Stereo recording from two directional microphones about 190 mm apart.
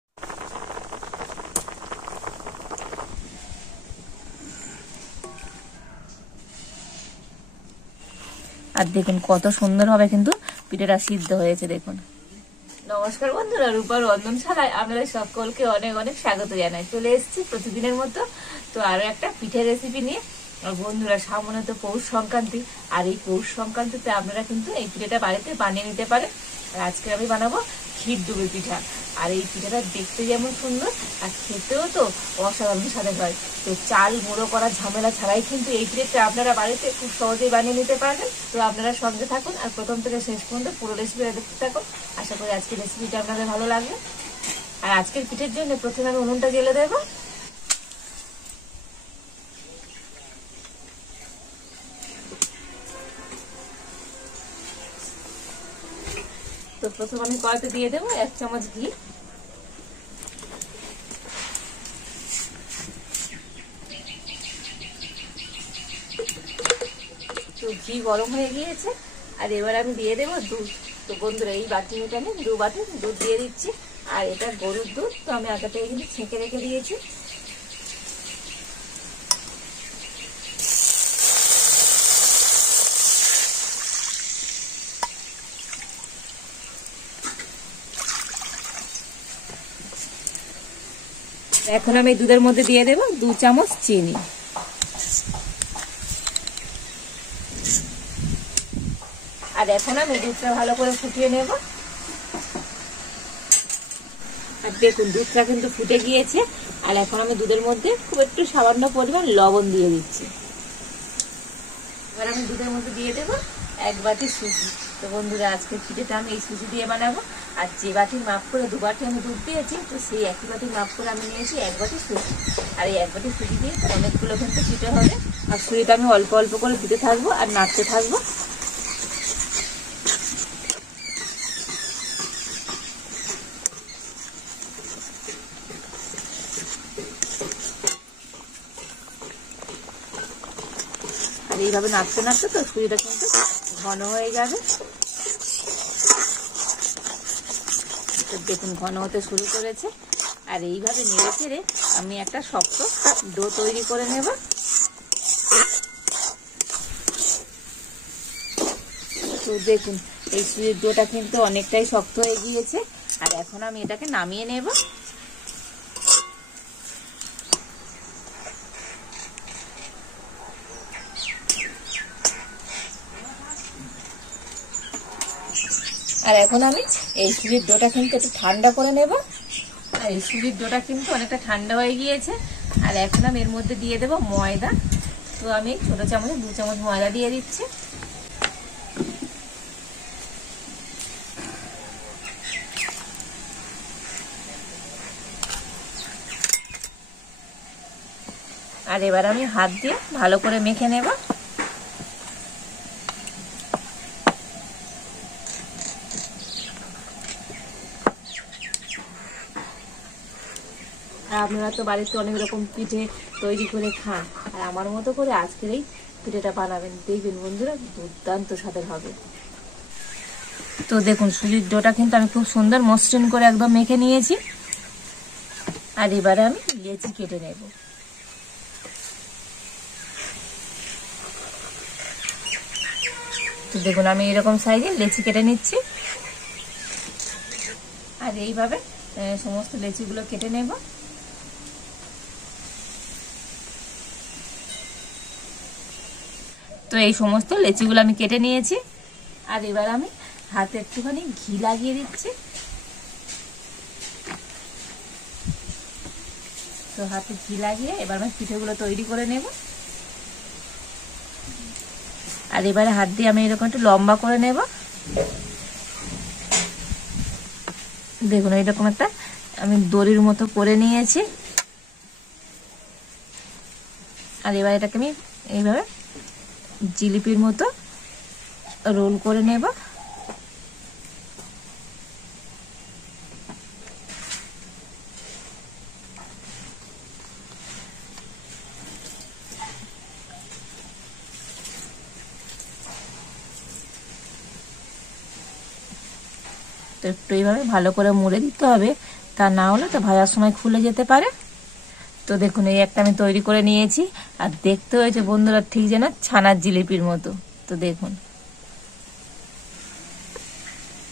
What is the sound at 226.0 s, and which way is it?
Speech, 5° right (ahead or behind).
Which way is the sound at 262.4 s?
Centre (ahead or behind).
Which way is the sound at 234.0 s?
5° right (ahead or behind).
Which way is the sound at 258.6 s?
Centre (ahead or behind).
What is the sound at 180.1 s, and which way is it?
Speech, centre (ahead or behind).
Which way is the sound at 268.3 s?
5° left (ahead or behind).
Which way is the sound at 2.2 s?
35° right (ahead or behind).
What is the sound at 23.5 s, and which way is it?
Speech, centre (ahead or behind).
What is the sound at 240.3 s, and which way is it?
A woman's voice, centre (ahead or behind).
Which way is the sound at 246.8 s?
Centre (ahead or behind).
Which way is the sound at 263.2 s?
Centre (ahead or behind).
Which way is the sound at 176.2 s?
30° right (ahead or behind).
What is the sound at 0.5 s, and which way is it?
Rain on surface, 25° right (ahead or behind).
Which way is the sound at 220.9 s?
Centre (ahead or behind).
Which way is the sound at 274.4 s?
5° right (ahead or behind).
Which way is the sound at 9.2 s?
10° right (ahead or behind).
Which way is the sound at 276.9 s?
5° right (ahead or behind).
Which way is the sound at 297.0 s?
5° right (ahead or behind).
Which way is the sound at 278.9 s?
5° right (ahead or behind).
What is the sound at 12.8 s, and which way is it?
Speech, centre (ahead or behind).